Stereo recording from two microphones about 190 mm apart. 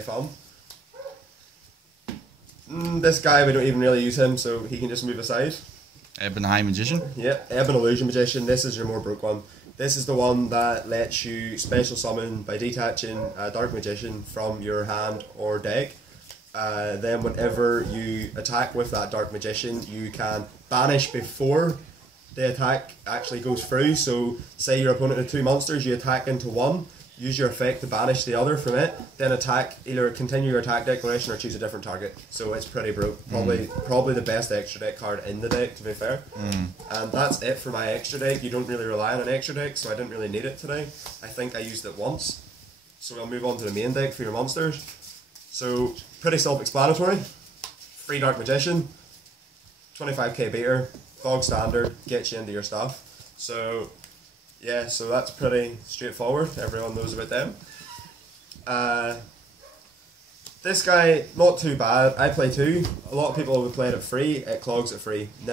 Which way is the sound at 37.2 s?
5° left (ahead or behind).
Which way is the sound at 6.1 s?
55° right (ahead or behind).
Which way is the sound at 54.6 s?
5° left (ahead or behind).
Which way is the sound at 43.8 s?
10° left (ahead or behind).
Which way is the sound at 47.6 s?
10° left (ahead or behind).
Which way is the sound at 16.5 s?
10° left (ahead or behind).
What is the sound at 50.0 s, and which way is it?
Speech, 10° left (ahead or behind).